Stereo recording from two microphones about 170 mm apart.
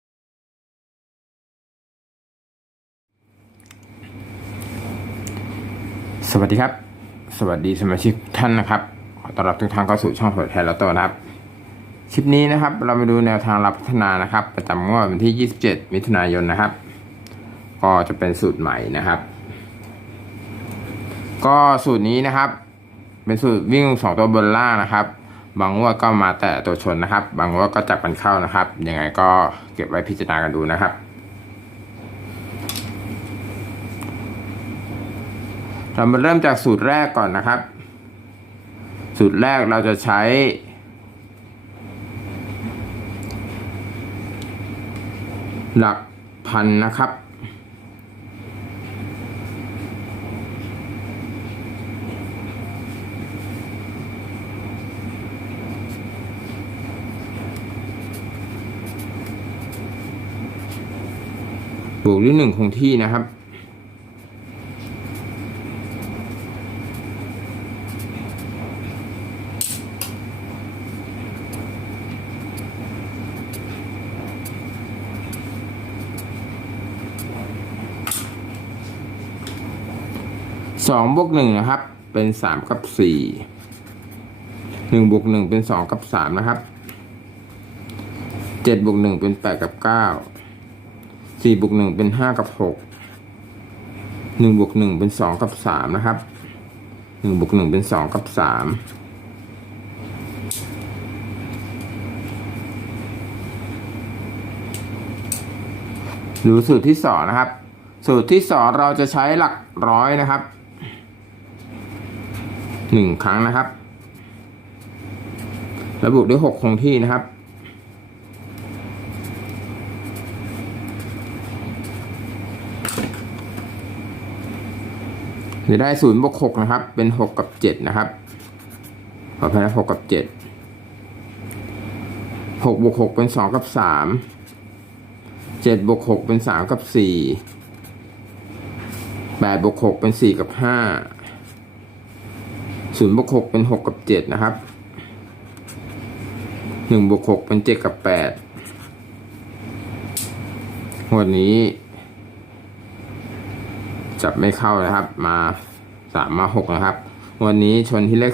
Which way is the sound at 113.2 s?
25° right (ahead or behind).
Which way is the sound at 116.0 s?
30° right (ahead or behind).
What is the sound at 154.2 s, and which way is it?
Speech, 25° right (ahead or behind).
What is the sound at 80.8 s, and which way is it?
Speech, 35° right (ahead or behind).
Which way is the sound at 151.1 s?
20° right (ahead or behind).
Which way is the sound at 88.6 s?
25° right (ahead or behind).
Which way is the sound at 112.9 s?
30° right (ahead or behind).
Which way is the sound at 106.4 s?
15° right (ahead or behind).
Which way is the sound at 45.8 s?
30° right (ahead or behind).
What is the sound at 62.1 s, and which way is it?
Speech, 35° right (ahead or behind).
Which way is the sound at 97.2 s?
20° right (ahead or behind).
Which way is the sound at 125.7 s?
25° right (ahead or behind).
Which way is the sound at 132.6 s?
30° right (ahead or behind).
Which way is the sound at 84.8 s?
30° right (ahead or behind).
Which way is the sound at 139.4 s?
25° right (ahead or behind).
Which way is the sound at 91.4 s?
25° right (ahead or behind).